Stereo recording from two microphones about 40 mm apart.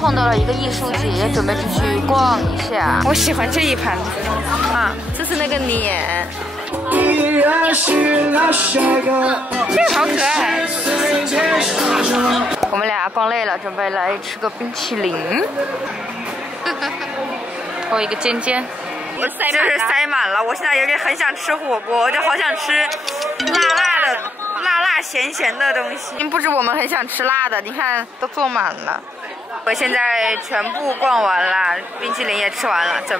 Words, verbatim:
碰到了一个艺术节，准备去逛一下。我喜欢这一盘子啊，这是那个脸，这个好可爱。我们俩逛累了，准备来吃个冰淇淋。我一个尖尖。 就是塞满了，我现在有点很想吃火锅，我就好想吃辣辣的、辣辣咸咸的东西。不止我们很想吃辣的，你看都坐满了。我现在全部逛完了，冰淇淋也吃完了，准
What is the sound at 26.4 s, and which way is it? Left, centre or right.
A woman's voice, right.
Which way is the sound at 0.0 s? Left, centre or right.
Centre.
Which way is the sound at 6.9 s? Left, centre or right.
Right.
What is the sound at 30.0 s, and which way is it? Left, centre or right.
Speech, centre.